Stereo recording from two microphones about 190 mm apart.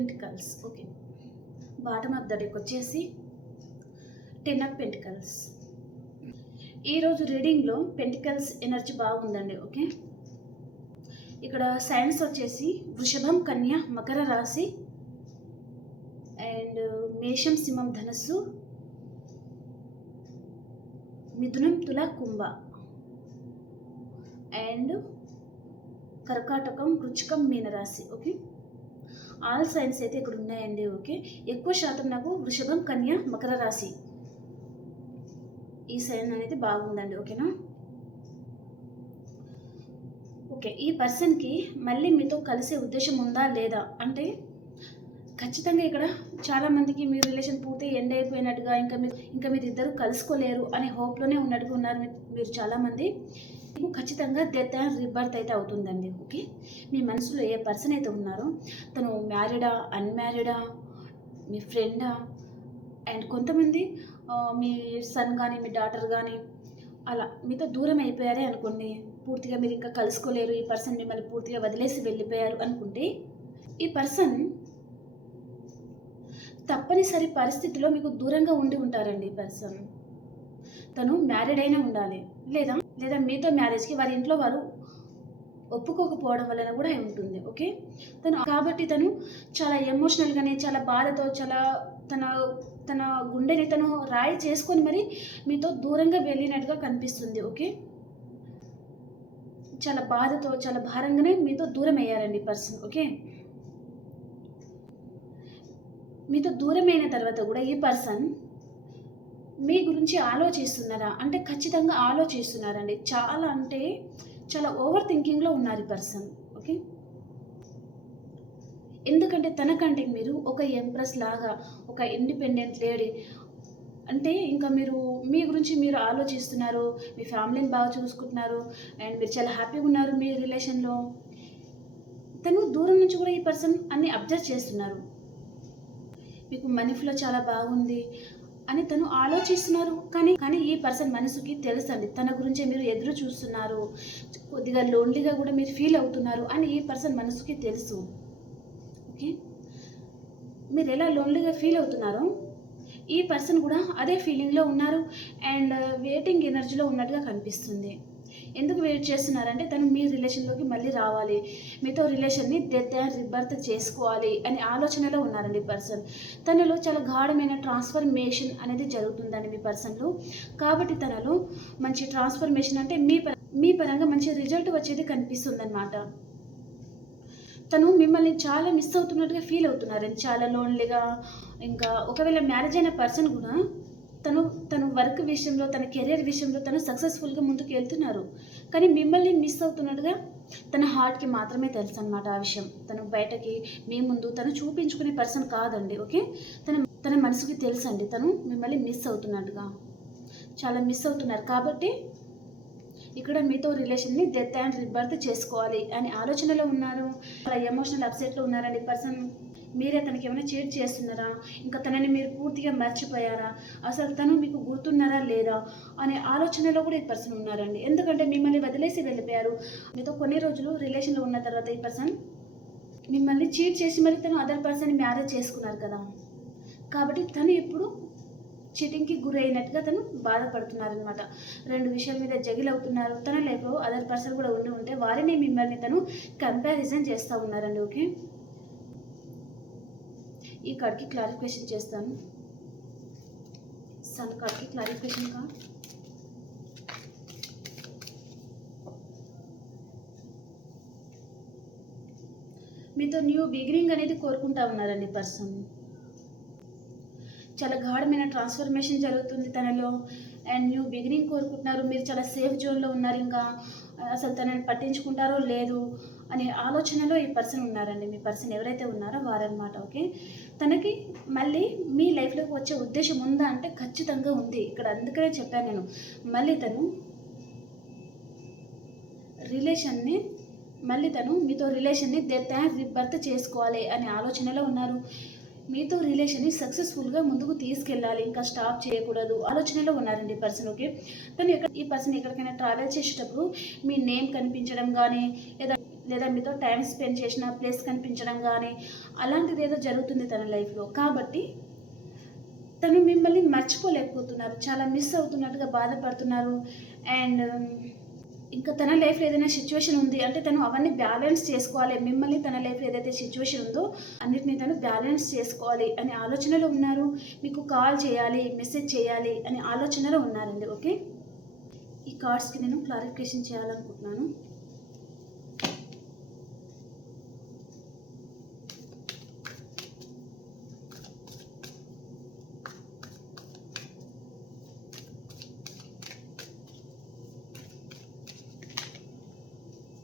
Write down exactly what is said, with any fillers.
Pentacles. Okay, bottom of the deck వచ్చేసి ten of pentacles. ఈరోజు రీడింగ్లో pentacles energy బాగుందండి. Okay, ఇక్కడ సైన్స్ వచ్చేసి వృషభం, కన్య, మకర రాశి అండ్ మేషం, సింహం, ధనస్సు, మిథునం, తుల, కుంభ అండ్ కర్కాటకం, వృచ్చికం, మీనరాశి. ఓకే, ఆల్ సైన్స్ అయితే ఇక్కడ ఉన్నాయండి. ఓకే, ఎక్కువ శాతం నాకు వృషభం, కన్య, మకర రాశి ఈ సైన్ అనేది బాగుందండి. ఓకేనా? ఓకే, ఈ పర్సన్కి మళ్ళీ మీతో కలిసే ఉద్దేశం ఉందా లేదా అంటే ఖచ్చితంగా ఇక్కడ చాలామందికి మీ రిలేషన్ పూర్తి ఎండ్ అయిపోయినట్టుగా, ఇంకా మీరు ఇంకా మీరు ఇద్దరు కలుసుకోలేరు అనే హోప్లోనే ఉన్నట్టుగా ఉన్నారు మీరు చాలామంది. మీకు ఖచ్చితంగా డెత్ అండ్ రీబర్త్ అయితే అవుతుందండి. ఓకే, మీ మనసులో ఏ పర్సన్ అయితే ఉన్నారో తను మ్యారీడా, అన్మ్యారీడా, మీ ఫ్రెండా అండ్ కొంతమంది మీ సన్ కానీ మీ డాటర్ కానీ అలా మీతో దూరం అయిపోయారే అనుకోండి, పూర్తిగా మీరు ఇంకా కలుసుకోలేరు, ఈ పర్సన్ మిమ్మల్ని పూర్తిగా వదిలేసి వెళ్ళిపోయారు అనుకుంటే ఈ పర్సన్ తప్పనిసరి పరిస్థితిలో మీకు దూరంగా ఉండి ఉంటారండి. ఈ పర్సన్ తను మ్యారీడ్ అయినా ఉండాలి, లేదా లేదా మీతో మ్యారేజ్కి వారి ఇంట్లో వారు ఒప్పుకోకపోవడం వలన కూడా ఉంటుంది. ఓకే, తను కాబట్టి తను చాలా ఎమోషనల్గానే, చాలా బాధతో, చాలా తన తన గుండెని తను రాయి చేసుకొని మరి మీతో దూరంగా వెళ్ళినట్టుగా కనిపిస్తుంది. ఓకే, చాలా బాధతో, చాలా భారంగానే మీతో దూరం అయ్యారండి పర్సన్. ఓకే, మీతో దూరమైన తర్వాత కూడా ఈ పర్సన్ మీ గురించి ఆలోచిస్తున్నారా అంటే ఖచ్చితంగా ఆలోచిస్తున్నారండి. చాలా అంటే చాలా ఓవర్ థింకింగ్లో ఉన్నారు ఈ పర్సన్. ఓకే, ఎందుకంటే తనకంటే మీరు ఒక ఎంప్రెస్ లాగా, ఒక ఇండిపెండెంట్ లేడీ అంటే ఇంకా మీరు మీ గురించి మీరు ఆలోచిస్తున్నారు, మీ ఫ్యామిలీని బాగా చూసుకుంటున్నారు అండ్ మీరు చాలా హ్యాపీగా ఉన్నారు మీ రిలేషన్లో. తను దూరం నుంచి కూడా ఈ పర్సన్ అన్ని అబ్జర్వ్ చేస్తున్నారు, మీకు మనీ ఫ్లో చాలా బాగుంది అని తను ఆలోచిస్తున్నారు. కానీ కానీ ఈ పర్సన్ మనసుకి తెలుసండి తన గురించే మీరు ఎదురు చూస్తున్నారు, కొద్దిగా లోన్లీగా కూడా మీరు ఫీల్ అవుతున్నారు అని ఈ పర్సన్ మనసుకి తెలుసు. ఓకే, మీరు ఎలా లోన్లీగా ఫీల్ అవుతున్నారో ఈ పర్సన్ కూడా అదే ఫీలింగ్లో ఉన్నారు అండ్ వెయిటింగ్ ఎనర్జీలో ఉన్నట్టుగా కనిపిస్తుంది. ఎందుకు వెయిట్ చేస్తున్నారంటే తను మీ రిలేషన్లోకి మళ్ళీ రావాలి, మీతో రిలేషన్ని డెత్ అండ్ రీబర్త్ చేసుకోవాలి అనే ఆలోచనలో ఉన్నారండి పర్సన్. తనలో చాలా గాఢమైన ట్రాన్స్ఫర్మేషన్ అనేది జరుగుతుందండి మీ పర్సన్లో. కాబట్టి తనలో మంచి ట్రాన్స్ఫర్మేషన్ అంటే మీ మీ పరంగా మంచి రిజల్ట్ వచ్చేది కనిపిస్తుంది అన్నమాట. తను మిమ్మల్ని చాలా మిస్ అవుతున్నట్టుగా ఫీల్ అవుతున్నారండి. చాలా లోన్లీగా. ఇంకా ఒకవేళ మ్యారేజ్ అయిన పర్సన్ కూడా తను తను వర్క్ విషయంలో, తన కెరీర్ విషయంలో తను సక్సెస్ఫుల్గా ముందుకు వెళ్తున్నారు. కానీ మిమ్మల్ని మిస్ అవుతున్నట్టుగా తన హార్ట్కి మాత్రమే తెలుసు అనమాట ఆ విషయం. తను బయటకి మీ ముందు తను చూపించుకునే పర్సన్ కాదండి. ఓకే, తన తన మనసుకి తెలుసండి తను మిమ్మల్ని మిస్ అవుతున్నట్టుగా, చాలా మిస్ అవుతున్నారు. కాబట్టి ఇక్కడ మీతో రిలేషన్ని డెత్ అండ్ రిబర్త్ చేసుకోవాలి అనే ఆలోచనలో ఉన్నారు. అలా ఎమోషనల్ అప్సెట్లో ఉన్నారండి పర్సన్. మీరే తనకి ఏమైనా చేట్ చేస్తున్నారా, ఇంకా తనని మీరు పూర్తిగా మర్చిపోయారా, అసలు తను మీకు గుర్తున్నారా లేదా అనే ఆలోచనలో కూడా ఈ పర్సన్ ఉన్నారండి. ఎందుకంటే మిమ్మల్ని వదిలేసి వెళ్ళిపోయారు. మీతో కొన్ని రోజులు రిలేషన్లో ఉన్న తర్వాత ఈ పర్సన్ మిమ్మల్ని చీట్ చేసి మరి తను అదర్ పర్సన్ మ్యారేజ్ చేసుకున్నారు కదా. కాబట్టి తను ఇప్పుడు చీటింగ్కి గురి అయినట్టుగా తను బాధపడుతున్నారనమాట. రెండు విషయాల మీద జగిల్ అవుతున్నారు. తన లైఫ్లో అదర్ పర్సన్ కూడా ఉండి ఉంటే వారిని మిమ్మల్ని తను కంపారిజన్ చేస్తూ ఉన్నారండి. ఓకే, ఈ కార్డ్కి క్లారిఫికేషన్ చేస్తాను. సన్ కార్డ్కి క్లారిఫికేషన్ కార్డ్. మీతో న్యూ బిగినింగ్ అనేది కోరుకుంటా ఉన్నారండి పర్సన్. చాలా గాఢమైన ట్రాన్స్ఫర్మేషన్ జరుగుతుంది తనలో, అండ్ న్యూ బిగినింగ్ కోరుకుంటున్నారు. మీరు చాలా సేఫ్ జోన్లో ఉన్నారు. ఇంకా అసలు తనని పట్టించుకుంటారో లేదు అనే ఆలోచనలో ఈ పర్సన్ ఉన్నారండి. మీ పర్సన్ ఎవరైతే ఉన్నారో వారన్నమాట. ఓకే, తనకి మళ్ళీ మీ లైఫ్లోకి వచ్చే ఉద్దేశం ఉందా అంటే ఖచ్చితంగా ఉంది ఇక్కడ. అందుకనే చెప్పాను నేను, మళ్ళీ తను రిలేషన్ని మళ్ళీ తను మీతో రిలేషన్ని డెత్ అండ్ రిబర్త్ చేసుకోవాలి అనే ఆలోచనలో ఉన్నారు. మీతో రిలేషన్ని సక్సెస్ఫుల్గా ముందుకు తీసుకెళ్ళాలి, ఇంకా స్టాప్ చేయకూడదు ఆలోచనలో ఉన్నారండి ఈ పర్సన్. ఓకే, తను ఎక్కడ ఈ పర్సన్ ఎక్కడికైనా ట్రావెల్ చేసేటప్పుడు మీ నేమ్ కనిపించడం కానీ లేదా లేదా మీతో టైం స్పెండ్ చేసిన ప్లేస్ కనిపించడం కానీ అలాంటిది ఏదో జరుగుతుంది తన లైఫ్లో. కాబట్టి తను మిమ్మల్ని మర్చిపోలేకపోతున్నారు, చాలా మిస్ అవుతున్నట్టుగా బాధపడుతున్నారు. అండ్ ఇంకా తన లైఫ్లో ఏదైనా సిచ్యువేషన్ ఉంది అంటే తను అవన్నీ బ్యాలెన్స్ చేసుకోవాలి. మిమ్మల్ని తన లైఫ్లో ఏదైతే సిచ్యువేషన్ ఉందో అన్నిటినీ తను బ్యాలెన్స్ చేసుకోవాలి అనే ఆలోచనలో ఉన్నారు. మీకు కాల్ చేయాలి, మెసేజ్ చేయాలి అనే ఆలోచనలో ఉన్నారండి. ఓకే, ఈ కార్డ్స్కి నేను క్లారిఫికేషన్ చేయాలనుకుంటున్నాను.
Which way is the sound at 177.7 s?
35° right (ahead or behind).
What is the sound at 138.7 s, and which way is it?
A woman's voice, 35° right (ahead or behind).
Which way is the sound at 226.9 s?
40° right (ahead or behind).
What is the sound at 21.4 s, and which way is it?
A woman's voice, 40° right (ahead or behind).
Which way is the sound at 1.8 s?
45° right (ahead or behind).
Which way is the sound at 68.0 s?
35° right (ahead or behind).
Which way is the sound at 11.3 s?
40° right (ahead or behind).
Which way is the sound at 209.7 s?
40° right (ahead or behind).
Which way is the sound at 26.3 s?
40° right (ahead or behind).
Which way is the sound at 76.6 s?
40° right (ahead or behind).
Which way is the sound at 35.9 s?
45° right (ahead or behind).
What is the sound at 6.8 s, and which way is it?
A woman's voice, 40° right (ahead or behind).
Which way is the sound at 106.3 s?
35° right (ahead or behind).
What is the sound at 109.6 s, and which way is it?
A woman's voice, 40° right (ahead or behind).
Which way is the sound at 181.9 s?
35° right (ahead or behind).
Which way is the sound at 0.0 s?
45° right (ahead or behind).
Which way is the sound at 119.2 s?
40° right (ahead or behind).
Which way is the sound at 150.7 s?
35° right (ahead or behind).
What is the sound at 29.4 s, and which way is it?
A woman's voice, 40° right (ahead or behind).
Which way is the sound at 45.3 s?
40° right (ahead or behind).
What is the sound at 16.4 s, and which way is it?
A woman's voice, 40° right (ahead or behind).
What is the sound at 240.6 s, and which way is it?
A woman's voice, 35° right (ahead or behind).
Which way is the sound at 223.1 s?
40° right (ahead or behind).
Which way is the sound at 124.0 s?
35° right (ahead or behind).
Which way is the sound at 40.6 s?
40° right (ahead or behind).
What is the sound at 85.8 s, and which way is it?
A woman's voice, 40° right (ahead or behind).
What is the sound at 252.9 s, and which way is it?
A woman's voice, 45° right (ahead or behind).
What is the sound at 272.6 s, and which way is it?
A woman's voice, 35° right (ahead or behind).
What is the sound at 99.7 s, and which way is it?
A woman's voice, 40° right (ahead or behind).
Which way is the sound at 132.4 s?
40° right (ahead or behind).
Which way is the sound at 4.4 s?
40° right (ahead or behind).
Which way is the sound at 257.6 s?
40° right (ahead or behind).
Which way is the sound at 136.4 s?
35° right (ahead or behind).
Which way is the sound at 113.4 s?
40° right (ahead or behind).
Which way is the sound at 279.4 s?
40° right (ahead or behind).